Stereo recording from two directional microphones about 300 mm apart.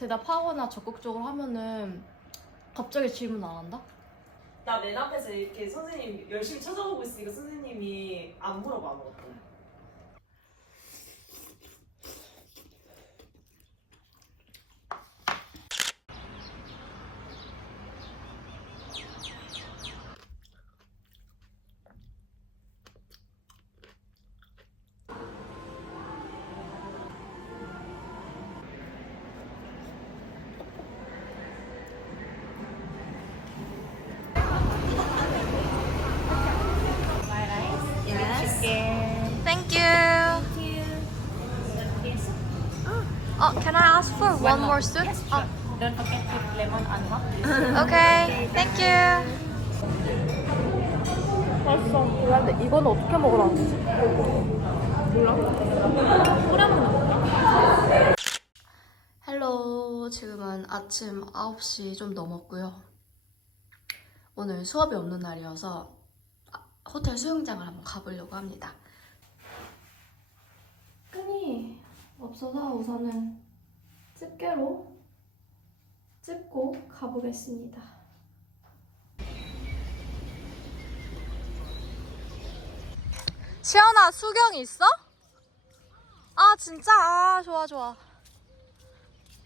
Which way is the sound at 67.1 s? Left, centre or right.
Centre.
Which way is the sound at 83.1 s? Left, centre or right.
Centre.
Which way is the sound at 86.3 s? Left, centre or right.
Centre.